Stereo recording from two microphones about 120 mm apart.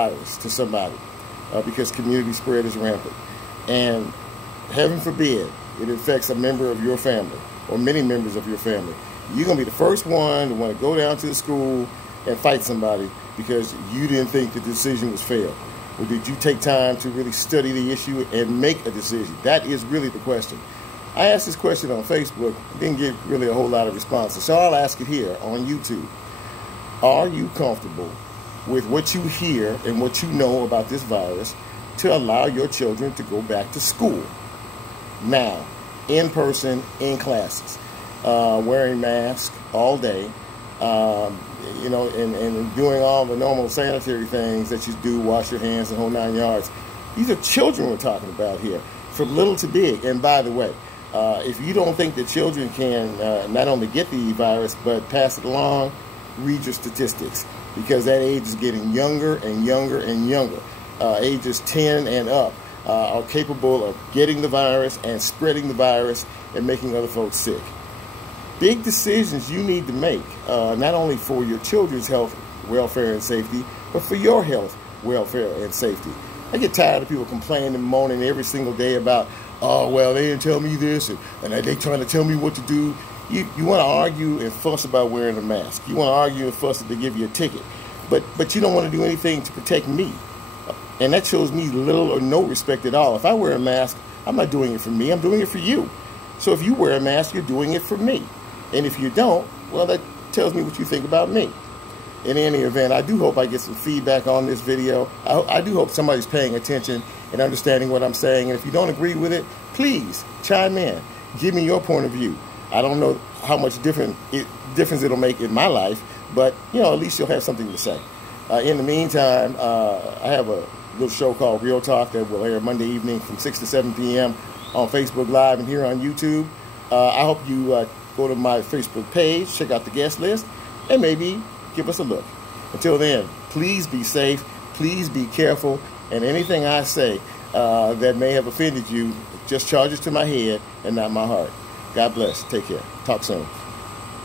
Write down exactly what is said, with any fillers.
to somebody uh, because community spread is rampant. And heaven forbid it affects a member of your family or many members of your family. You're going to be the first one to want to go down to the school and fight somebody because you didn't think the decision was fair. Or did you take time to really study the issue and make a decision? That is really the question. I asked this question on Facebook, didn't get really a whole lot of responses, so I'll ask it here on YouTube. Are you comfortable with what you hear and what you know about this virus to allow your children to go back to school now, in person, in classes, uh, wearing masks all day, um, you know, and, and doing all the normal sanitary things that you do, wash your hands and whole nine yards? These are children we're talking about here, from little to big. And by the way, uh, if you don't think that children can uh, not only get the virus but pass it along, read your statistics, because that age is getting younger and younger and younger. Uh, ages ten and up uh, are capable of getting the virus and spreading the virus and making other folks sick. Big decisions you need to make, uh, not only for your children's health, welfare, and safety, but for your health, welfare, and safety. I get tired of people complaining and moaning every single day about, oh, well, they didn't tell me this, and, and they trying to tell me what to do. You, you want to argue and fuss about wearing a mask. You want to argue and fuss to give you a ticket. But, but you don't want to do anything to protect me. And that shows me little or no respect at all. If I wear a mask, I'm not doing it for me. I'm doing it for you. So if you wear a mask, you're doing it for me. And if you don't, well, that tells me what you think about me. In any event, I do hope I get some feedback on this video. I, I do hope somebody's paying attention and understanding what I'm saying. And if you don't agree with it, please chime in. Give me your point of view. I don't know how much different it, difference it'll make in my life, but, you know, at least you'll have something to say. Uh, in the meantime, uh, I have a little show called Real Talk that will air Monday evening from six to seven p m on Facebook Live and here on YouTube. Uh, I hope you uh, go to my Facebook page, check out the guest list, and maybe give us a look. Until then, please be safe, please be careful, and anything I say uh, that may have offended you, just charge it to my head and not my heart. God bless. Take care. Talk soon.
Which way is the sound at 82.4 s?
20° left (ahead or behind).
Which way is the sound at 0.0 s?
20° left (ahead or behind).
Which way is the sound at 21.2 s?
20° left (ahead or behind).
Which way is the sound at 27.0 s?
25° left (ahead or behind).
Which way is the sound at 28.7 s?
25° left (ahead or behind).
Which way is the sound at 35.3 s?
20° left (ahead or behind).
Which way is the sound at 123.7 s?
20° left (ahead or behind).